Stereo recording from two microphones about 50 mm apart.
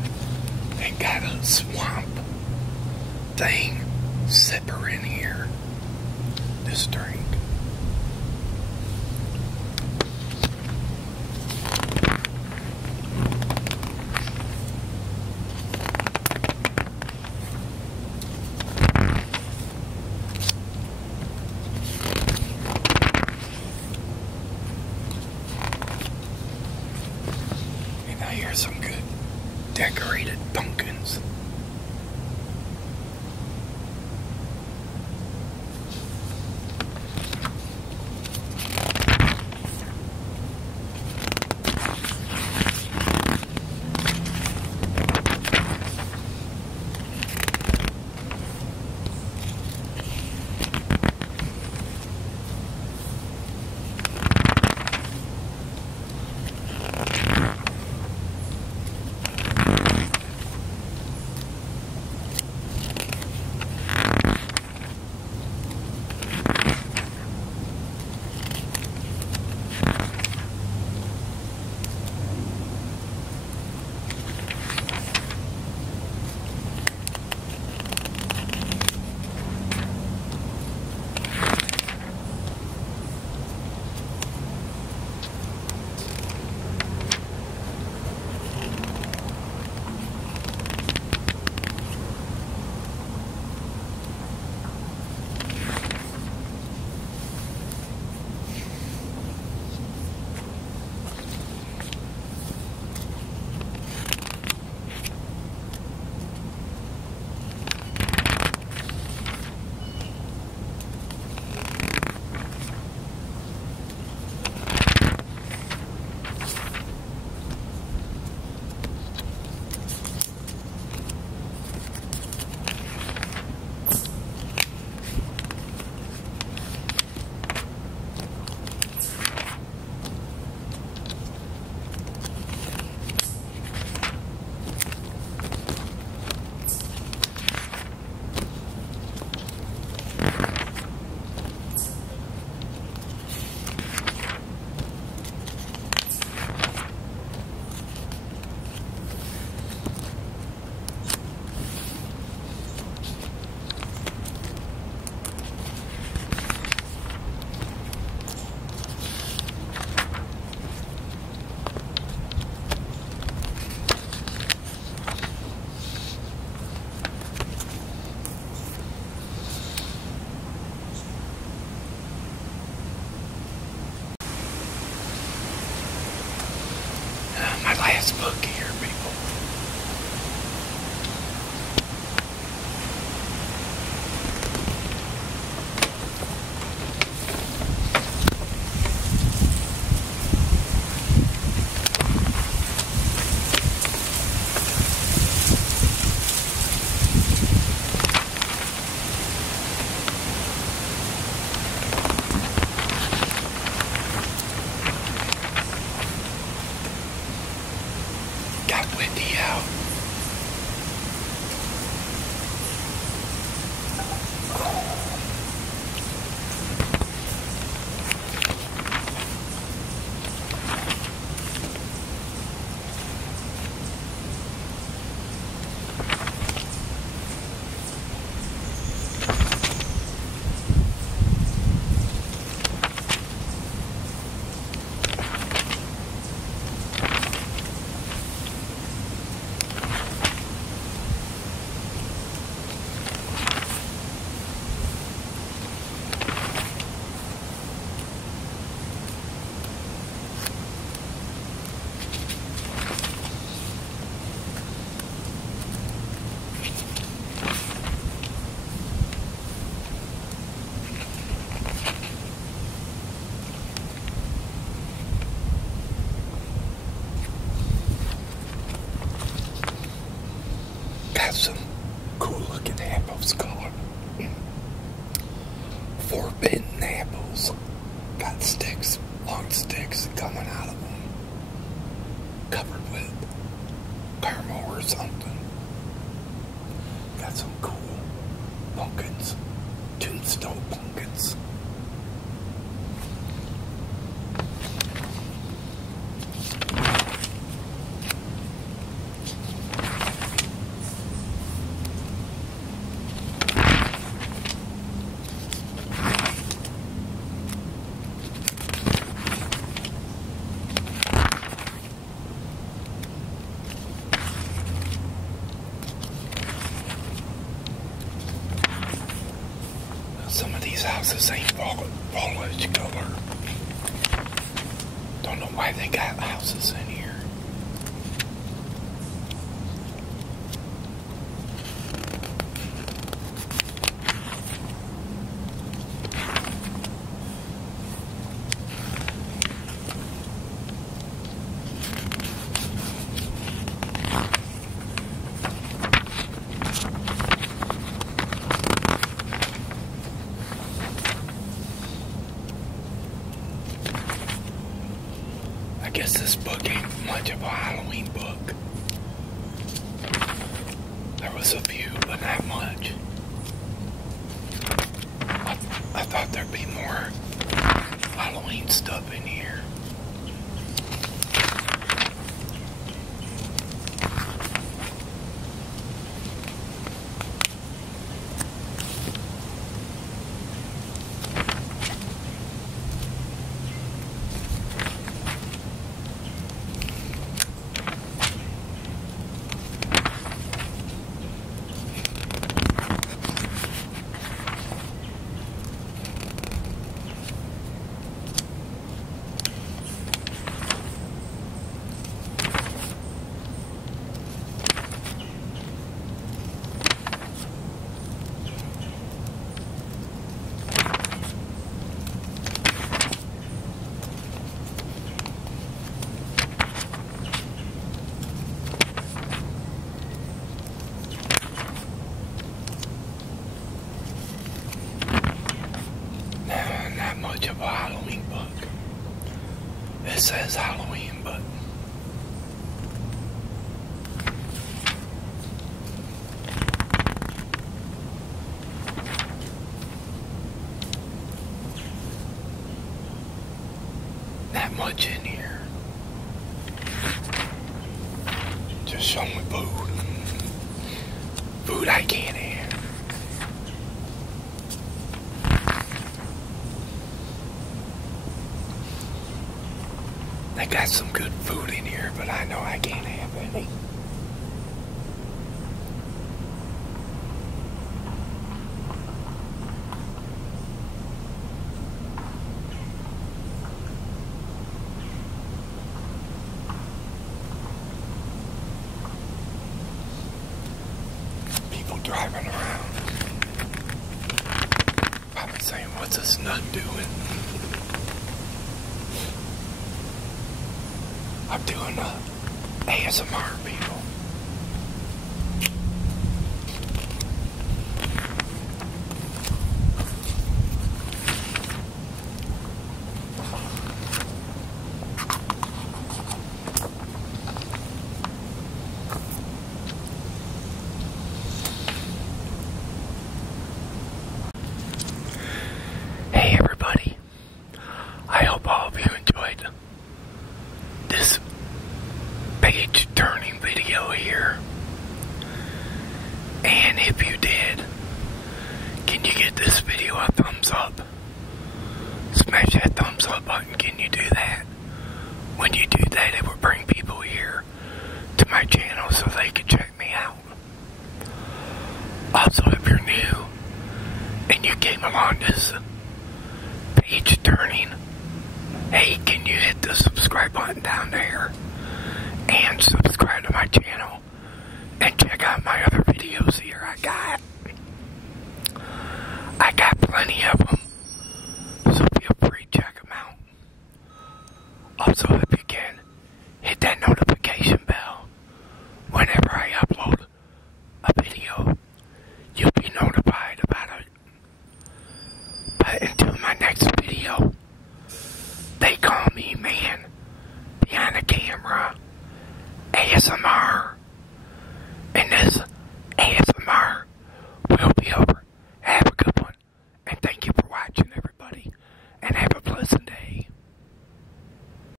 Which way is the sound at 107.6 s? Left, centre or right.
Left.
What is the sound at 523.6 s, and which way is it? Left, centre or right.
Whispering, left.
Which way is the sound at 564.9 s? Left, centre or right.
Left.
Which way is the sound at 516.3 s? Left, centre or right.
Left.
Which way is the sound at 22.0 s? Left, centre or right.
Left.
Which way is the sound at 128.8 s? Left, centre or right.
Left.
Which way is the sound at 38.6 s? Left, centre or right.
Left.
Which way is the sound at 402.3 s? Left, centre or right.
Left.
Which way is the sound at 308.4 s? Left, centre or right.
Left.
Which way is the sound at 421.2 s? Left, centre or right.
Left.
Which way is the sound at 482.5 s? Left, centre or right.
Centre.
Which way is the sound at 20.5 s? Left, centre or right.
Left.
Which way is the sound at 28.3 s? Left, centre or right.
Centre.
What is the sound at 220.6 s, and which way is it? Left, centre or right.
Vehicle, left.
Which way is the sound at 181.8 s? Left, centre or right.
Left.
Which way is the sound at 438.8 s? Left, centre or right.
Left.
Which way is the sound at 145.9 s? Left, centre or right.
Left.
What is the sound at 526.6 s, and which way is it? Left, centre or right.
Whispering, left.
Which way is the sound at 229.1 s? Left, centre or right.
Left.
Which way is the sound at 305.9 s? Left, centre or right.
Left.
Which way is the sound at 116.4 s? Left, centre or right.
Left.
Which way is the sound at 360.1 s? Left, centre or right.
Left.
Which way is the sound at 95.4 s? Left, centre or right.
Left.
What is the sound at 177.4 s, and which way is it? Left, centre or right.
Whispering, centre.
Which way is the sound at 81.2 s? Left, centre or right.
Left.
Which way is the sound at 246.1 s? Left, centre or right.
Left.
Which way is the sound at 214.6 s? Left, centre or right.
Centre.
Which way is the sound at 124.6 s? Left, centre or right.
Left.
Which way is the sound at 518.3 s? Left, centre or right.
Left.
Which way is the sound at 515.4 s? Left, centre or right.
Centre.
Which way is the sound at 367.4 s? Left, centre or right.
Left.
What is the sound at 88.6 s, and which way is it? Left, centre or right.
Vehicle, left.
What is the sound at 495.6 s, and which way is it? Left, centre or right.
Scissors, left.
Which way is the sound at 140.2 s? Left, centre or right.
Left.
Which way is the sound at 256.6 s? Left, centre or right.
Left.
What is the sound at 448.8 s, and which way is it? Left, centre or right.
Whispering, centre.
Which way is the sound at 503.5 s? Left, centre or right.
Left.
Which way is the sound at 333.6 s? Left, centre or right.
Left.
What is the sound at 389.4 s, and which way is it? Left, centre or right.
Vehicle, left.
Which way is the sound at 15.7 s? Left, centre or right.
Left.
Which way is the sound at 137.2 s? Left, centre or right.
Left.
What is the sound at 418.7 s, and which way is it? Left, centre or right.
Vehicle, left.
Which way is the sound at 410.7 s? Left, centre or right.
Left.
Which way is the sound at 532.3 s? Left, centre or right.
Left.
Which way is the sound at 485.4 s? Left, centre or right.
Centre.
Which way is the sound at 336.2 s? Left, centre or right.
Left.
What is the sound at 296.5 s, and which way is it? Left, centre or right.
Power windows, centre.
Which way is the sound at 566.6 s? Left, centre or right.
Left.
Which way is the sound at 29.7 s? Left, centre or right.
Centre.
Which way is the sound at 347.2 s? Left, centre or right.
Left.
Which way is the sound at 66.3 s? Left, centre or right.
Left.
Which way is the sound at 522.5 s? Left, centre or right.
Left.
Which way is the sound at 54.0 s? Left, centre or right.
Left.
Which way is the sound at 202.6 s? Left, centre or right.
Centre.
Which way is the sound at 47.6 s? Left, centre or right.
Left.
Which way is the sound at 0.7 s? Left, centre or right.
Centre.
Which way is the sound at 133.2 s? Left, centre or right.
Left.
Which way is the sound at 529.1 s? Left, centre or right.
Left.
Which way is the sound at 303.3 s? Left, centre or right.
Left.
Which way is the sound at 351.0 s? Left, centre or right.
Left.